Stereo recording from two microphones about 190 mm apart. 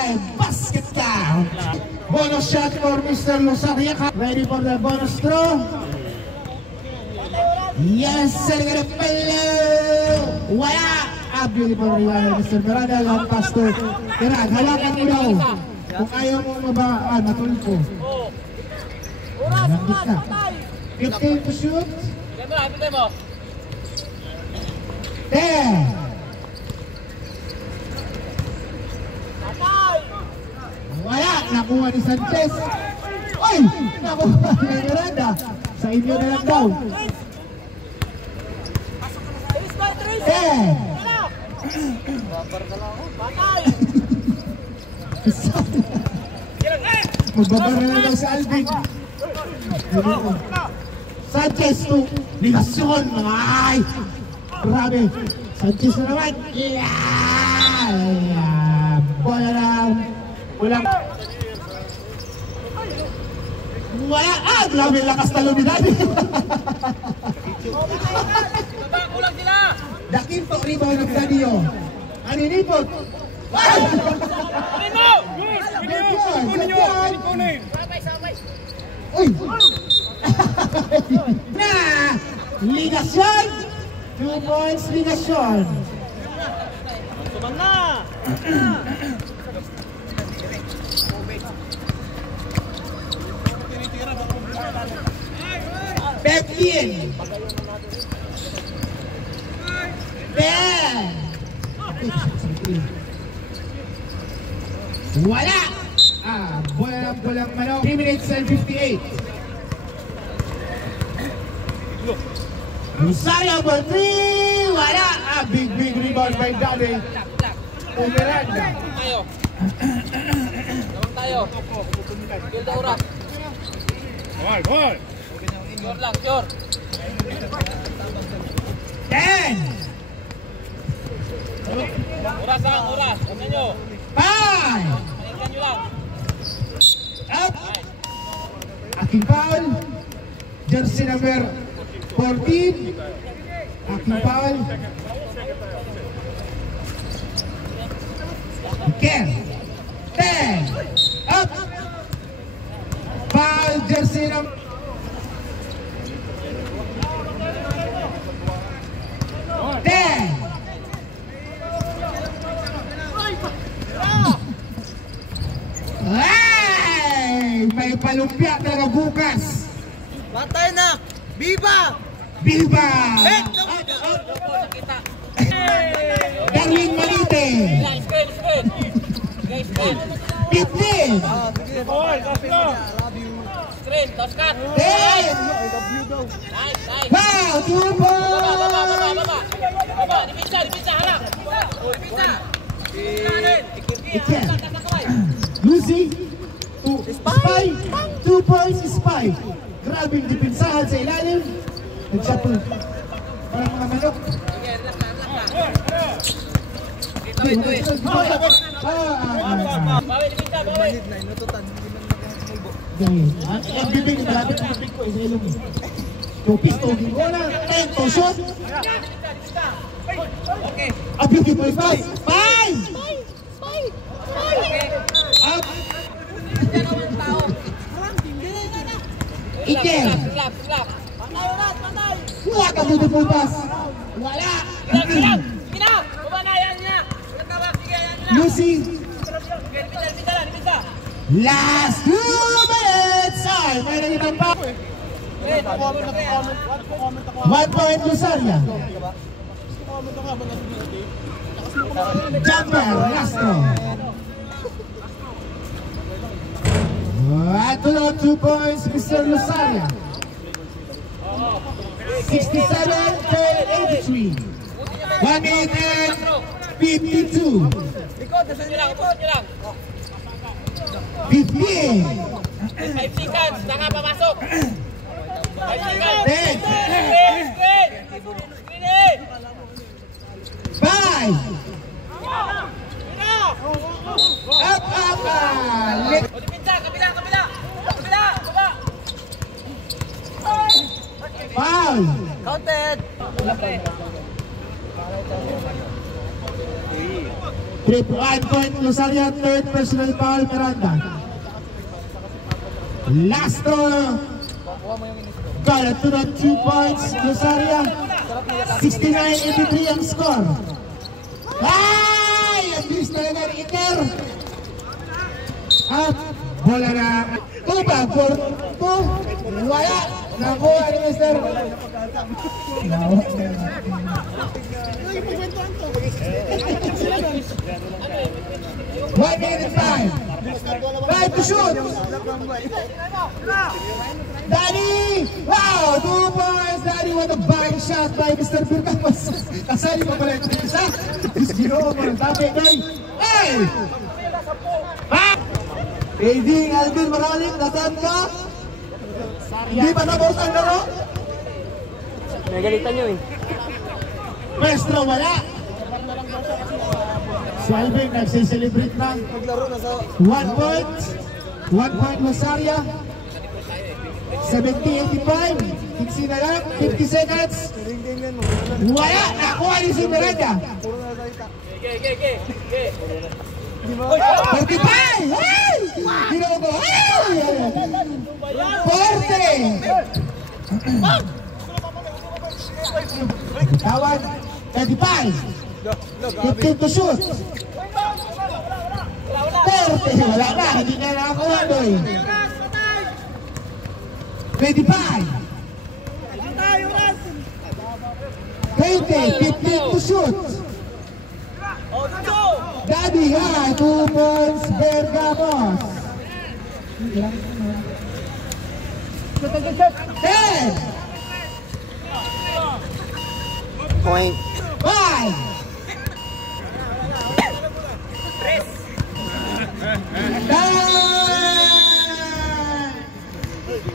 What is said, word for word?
Basket count. Bonus shot for Mister Losariaca. Ready for the bonus throw. Yes, sir. Gonna follow. Wala. A beautiful rebound, Mister Barada. Long pass to Gerard. Hawakan mo daw. Kung ayaw mo mabaan, matulpo. Nandit ka. fifteen to shoot. ten. Wala. Nakuha ni Sanchez. Ay! Nakuha ni Miranda. Sa inyo na lang daw. ten. Magbabara na daw si Alvin. Sanchez to ligasyon. Ay! Grabe. Sanchez na naman. Yeah! Bola lang. Walang. Wala. Ah! Grabe lakas na luminado. Kulang sila. Dakin po rebound ng Dadio. Aninipot. Ay! Anino! Uy! Na! Ligasyon! Two points ligasyon. Suman na! Back in! Ben! Wala! Ah, bola lang pulang manok. three minutes and fifty-eight. Rosario for three! Wala! Ah, big, big rebound by Daddy. Umiranda. Tayo. Lamang tayo. Gilda Urak. Boy, boy! Sure lang, sure. ten! Uras lang, uras. Kasi nyo. five! Paniklan nyo lang. Up! Aking foul. Jersey number fourteen. Aking foul. Ken. ten! Up! Foul. Jersey number ten! Ay! May palumpia talaga bukas. Batay na! Viva! Viva! Eh! Darwin Malite! fifteen! Screen, dos cut! ten! Wow! Two points! Baba, baba, baba, baba! Baba, dipinsa, dipinsa, harap! Dipinsa! Ikir! Lucy! Spy! Two points, Spy! Grabing dipinsahan sa ilalim. Nag-shuttle. Parang mga manok. Ito, ito, ito. Bawi, dipinsa, bawi. Ang bibig, malapit ang bibig ko, isa ilong. Tupis, tugin ko na. ten to shot. A beautiful five. Five. Five. Five. Up. Iker. Slap, slap. What a beautiful pass. Wala. Pinap. Pinap. Pemanayan niya. Lucy. Last two minutes. Ay, may nangitang pa. One point Lusaria. Jumper, Lastro. At two points, Mister Lusaria. sixty-seven to eighty-three. One minute and fifty-two. fifteen. five seconds, jangan masuk. five seconds. ten. five. Up, up, up. Five. Counted. Three point Lusaria, third personal foul Miranda. Lastro got it to the two points Lusaria. sixty-nine eighty-three ang score. Ay! Ang bilis talaga ng Iker. At bola na tuba for two. Wala. Nakuha ni Mister One minute five. Five to shoot. Danny! Wow! Two points, Danny. What a bang shot by Mister Burgos. Kasali pa pala ito isa. Ginawa mo ng tapay, Noy. Hey! Eding Alvin Maraling, nasaan ka? Hindi pa tapos ang laro? Nagalitan nyo eh. Pestro wala. Si Alvin nagsiselebrate na. One point. One point Lusaria. seventy eighty-five. sixty na lang. fifty seconds. Wala. Nakuha ni si Miranda. thirty-five. Hey! Ginawa mo. Hey! forty. Tawad. thirty-five. fifteen to shoot. thirty. Wala na. Hindi na nakakuha doy. twenty-five. twenty. fifteen to shoot. Daddy ha. two points. Bergamos. ten. Point. five. Time.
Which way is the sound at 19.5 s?
25° right (ahead or behind).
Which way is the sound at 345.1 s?
35° left (ahead or behind).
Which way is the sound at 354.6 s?
25° left (ahead or behind).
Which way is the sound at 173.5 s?
70° left (ahead or behind).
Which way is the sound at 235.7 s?
30° right (ahead or behind).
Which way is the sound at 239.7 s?
40° right (ahead or behind).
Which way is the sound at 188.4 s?
30° right (ahead or behind).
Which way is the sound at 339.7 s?
50° left (ahead or behind).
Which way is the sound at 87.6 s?
35° left (ahead or behind).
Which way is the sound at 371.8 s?
45° right (ahead or behind).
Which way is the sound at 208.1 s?
25° left (ahead or behind).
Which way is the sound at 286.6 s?
50° right (ahead or behind).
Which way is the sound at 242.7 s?
25° left (ahead or behind).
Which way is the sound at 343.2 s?
55° left (ahead or behind).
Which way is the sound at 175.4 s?
65° left (ahead or behind).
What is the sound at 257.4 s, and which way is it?
A man's voice, 20° left (ahead or behind).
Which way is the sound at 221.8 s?
30° left (ahead or behind).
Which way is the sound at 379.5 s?
50° left (ahead or behind).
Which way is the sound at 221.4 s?
40° left (ahead or behind).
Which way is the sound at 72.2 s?
40° left (ahead or behind).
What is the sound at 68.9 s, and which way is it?
Speech, 65° right (ahead or behind).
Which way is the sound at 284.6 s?
45° left (ahead or behind).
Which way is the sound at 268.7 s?
35° right (ahead or behind).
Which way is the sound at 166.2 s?
50° left (ahead or behind).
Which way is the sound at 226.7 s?
60° right (ahead or behind).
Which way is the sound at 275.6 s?
35° right (ahead or behind).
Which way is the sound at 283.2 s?
35° right (ahead or behind).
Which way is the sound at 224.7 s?
45° right (ahead or behind).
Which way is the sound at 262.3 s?
45° right (ahead or behind).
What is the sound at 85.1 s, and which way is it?
Speech, 15° left (ahead or behind).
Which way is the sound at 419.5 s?
65° left (ahead or behind).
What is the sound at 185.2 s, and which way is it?
Speech, 45° left (ahead or behind).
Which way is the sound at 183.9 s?
30° right (ahead or behind).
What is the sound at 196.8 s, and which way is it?
Basketball bounce, 10° left (ahead or behind).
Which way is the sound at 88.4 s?
50° left (ahead or behind).